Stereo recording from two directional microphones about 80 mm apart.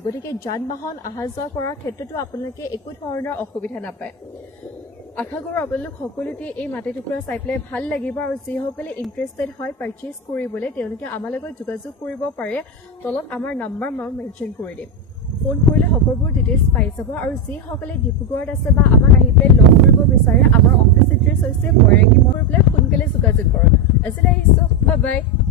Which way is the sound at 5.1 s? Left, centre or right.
Left.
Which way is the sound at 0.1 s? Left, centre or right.
Left.